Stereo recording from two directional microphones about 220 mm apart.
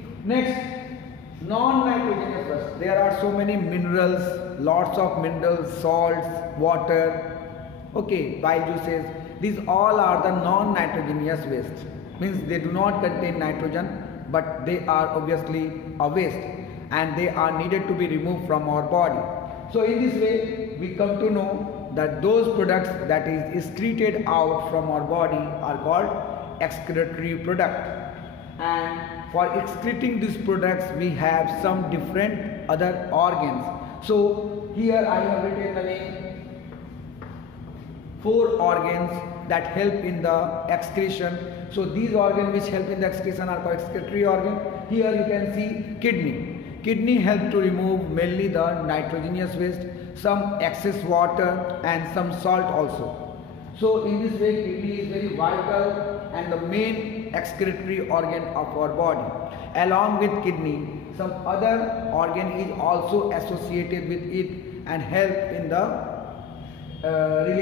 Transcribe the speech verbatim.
Next, non-nitrogenous. There are so many minerals, lots of minerals, salts, water, okay, bile juices. These all are the non-nitrogenous waste. Means they do not contain nitrogen, but they are obviously a waste and they are needed to be removed from our body. So in this way, we come to know that those products that is excreted out from our body are called excretory product. And for excreting these products, we have some different other organs. So here I have written the name, four organs that help in the excretion. So these organs which help in the excretion are called excretory organ. Here you can see kidney. Kidney help to remove mainly the nitrogenous waste, some excess water and some salt also. So in this way, kidney is very vital and the main excretory organ of our body. Along with kidney, some other organ is also associated with it and help in the uh,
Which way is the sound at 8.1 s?
15° left (ahead or behind).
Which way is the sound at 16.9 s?
15° left (ahead or behind).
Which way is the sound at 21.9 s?
15° left (ahead or behind).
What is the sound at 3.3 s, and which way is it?
A man's voice, 20° left (ahead or behind).